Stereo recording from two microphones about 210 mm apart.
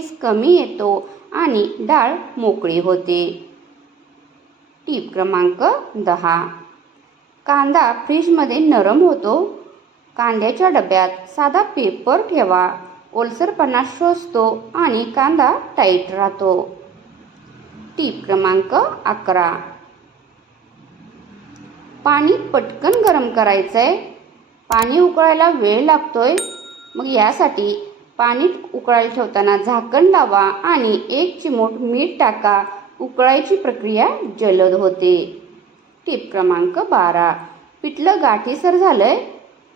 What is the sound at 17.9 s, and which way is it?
A woman's voice, 15° right (ahead or behind).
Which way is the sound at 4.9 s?
15° right (ahead or behind).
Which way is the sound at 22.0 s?
15° right (ahead or behind).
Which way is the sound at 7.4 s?
15° right (ahead or behind).